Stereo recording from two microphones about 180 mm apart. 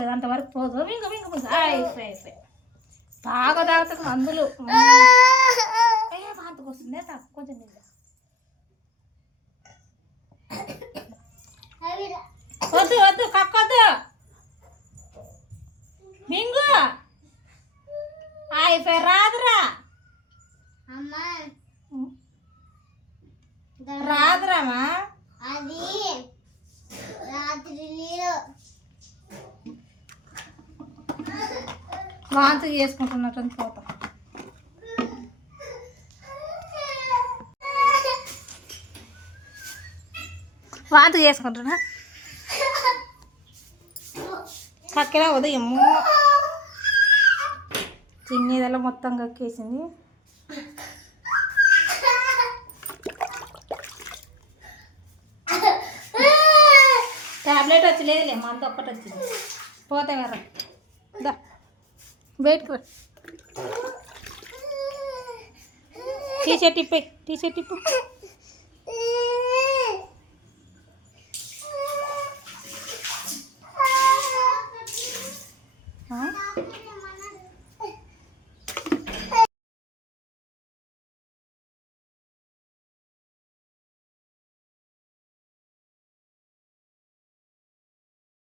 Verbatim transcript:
అంతవరకు పోదు. ఇంక ఇంక అయిపోయి అయిపోయి బాగా తాగుతుంది మందులు. వాంతకు వస్తుంది తక్కువ కొంచెం వద్దు వద్దు కక్కొద్దు మింగు అయిపోయి రాదురా రాదురామా అది రాత్రి వాంతి చేసుకుంటున్నట్టు పోతాం. వాంతి చేసుకుంటున్నా కక్కినా ఉదయము తినేదల్లా మొత్తం కక్కేసింది. ట్యాబ్లెట్ వచ్చలేదులే మందు ఒక్కటి వచ్చింది పోతే వేరే దా బయటకు టీ షర్ట్ ఇప్పే టీ షర్ట్ ఇప్పు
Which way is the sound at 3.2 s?
15° right (ahead or behind).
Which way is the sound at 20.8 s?
20° left (ahead or behind).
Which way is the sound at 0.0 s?
20° right (ahead or behind).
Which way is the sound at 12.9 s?
25° right (ahead or behind).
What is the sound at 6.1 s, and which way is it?
A child's voice, 20° right (ahead or behind).